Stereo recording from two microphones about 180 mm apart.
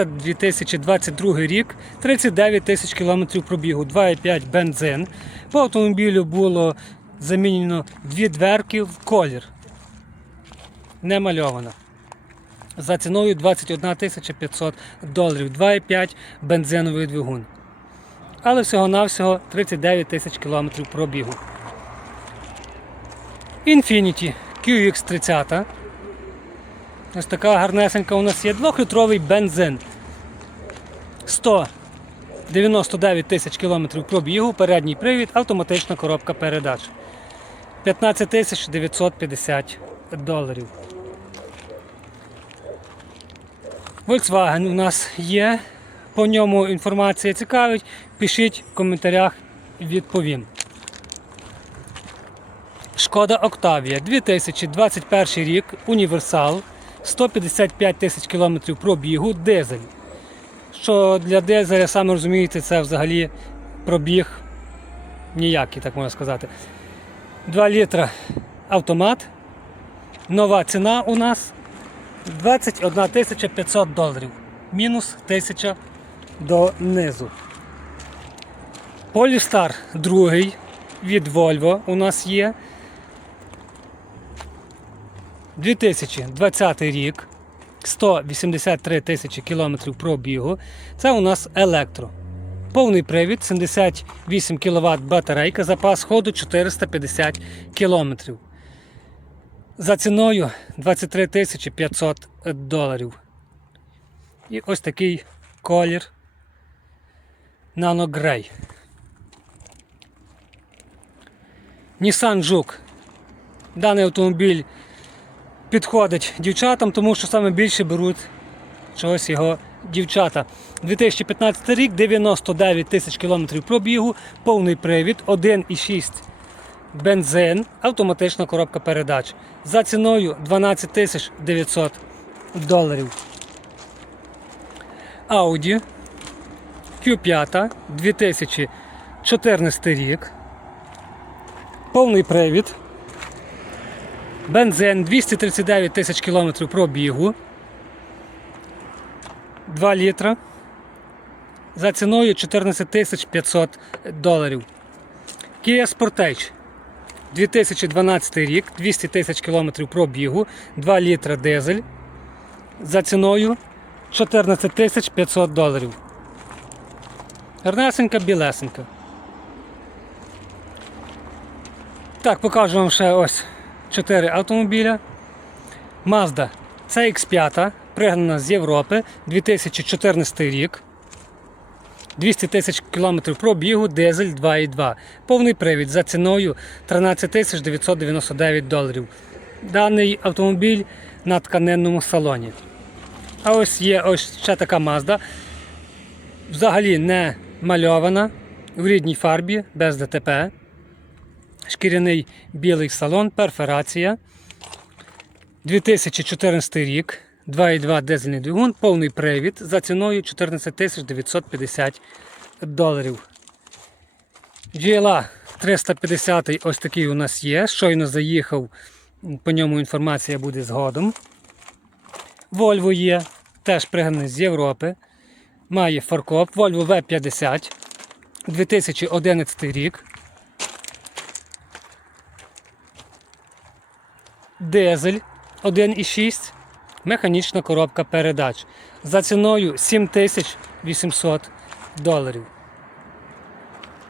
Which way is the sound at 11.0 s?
Centre (ahead or behind).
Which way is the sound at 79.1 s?
5° left (ahead or behind).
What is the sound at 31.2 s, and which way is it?
Speech, centre (ahead or behind).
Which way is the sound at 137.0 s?
5° left (ahead or behind).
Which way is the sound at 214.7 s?
5° left (ahead or behind).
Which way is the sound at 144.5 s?
10° left (ahead or behind).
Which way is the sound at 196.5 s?
Centre (ahead or behind).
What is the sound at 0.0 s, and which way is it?
Speech, centre (ahead or behind).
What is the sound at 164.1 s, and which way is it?
Speech, 10° left (ahead or behind).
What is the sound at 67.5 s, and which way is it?
Speech, 5° left (ahead or behind).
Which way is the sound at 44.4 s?
Centre (ahead or behind).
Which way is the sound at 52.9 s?
Centre (ahead or behind).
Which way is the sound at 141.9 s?
10° left (ahead or behind).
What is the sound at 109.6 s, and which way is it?
Vehicle, 10° right (ahead or behind).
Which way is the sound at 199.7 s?
Centre (ahead or behind).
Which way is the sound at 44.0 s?
Centre (ahead or behind).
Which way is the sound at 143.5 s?
55° right (ahead or behind).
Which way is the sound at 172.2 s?
5° left (ahead or behind).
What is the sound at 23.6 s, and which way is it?
Speech, 5° left (ahead or behind).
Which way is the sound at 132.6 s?
15° left (ahead or behind).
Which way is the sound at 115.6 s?
Centre (ahead or behind).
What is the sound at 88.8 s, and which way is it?
Speech, centre (ahead or behind).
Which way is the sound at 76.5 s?
15° left (ahead or behind).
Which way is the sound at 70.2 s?
5° left (ahead or behind).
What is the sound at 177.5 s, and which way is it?
Speech, centre (ahead or behind).